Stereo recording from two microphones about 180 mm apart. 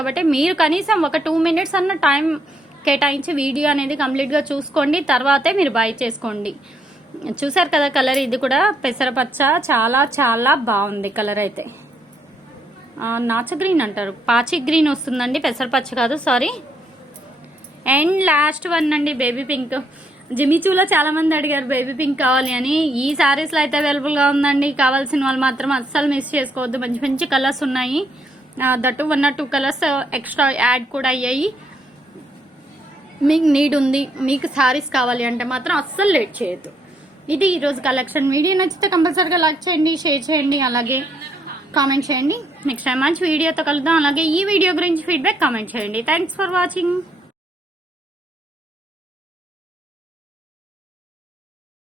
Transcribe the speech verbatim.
కాబట్టి మీరు కనీసం ఒక టూ మినిట్స్ అన్న టైం కేటాయించి వీడియో అనేది కంప్లీట్గా చూసుకోండి, తర్వాతే మీరు బై చేసుకోండి. చూసారు కదా కలర్, ఇది కూడా పెసరపచ్చ, చాలా చాలా బాగుంది కలర్ అయితే. నాచ గ్రీన్ అంటారు, పాచి గ్రీన్ వస్తుందండి, పెసరపచ్చ కాదు, సారీ. అండ్ లాస్ట్ వన్ అండి బేబీ పింక్. జిమిచూలో చాలా మంది అడిగారు బేబీ పింక్ కావాలి అని. ఈ సారీస్ లో అయితే అవైలబుల్ గా ఉందండి, కావాల్సిన వాళ్ళు మాత్రం అస్సలు మిస్ చేసుకోవద్దు. మంచి మంచి కలర్స్ ఉన్నాయి, that one or two colours extra add కూడా అయ్యాయి. మీకు నీడ్ ఉంది, మీకు సారీస్ కావాలి అంటే మాత్రం అస్సలు లేట్ చేయొద్దు. ఇది ఈరోజు కలెక్షన్. వీడియో నచ్చితే కంపల్సరీగా లైక్ చేయండి, షేర్ చేయండి, అలాగే కామెంట్ చేయండి. నెక్స్ట్ టైం మంచి వీడియోతో కలుద్దాం. అలాగే ఈ వీడియో గురించి ఫీడ్బ్యాక్ కామెంట్ చేయండి. Thanks for watching.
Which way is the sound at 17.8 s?
10° right (ahead or behind).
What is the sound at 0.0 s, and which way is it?
A woman's voice, 5° right (ahead or behind).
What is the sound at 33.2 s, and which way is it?
A woman's voice, centre (ahead or behind).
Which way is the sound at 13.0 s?
10° right (ahead or behind).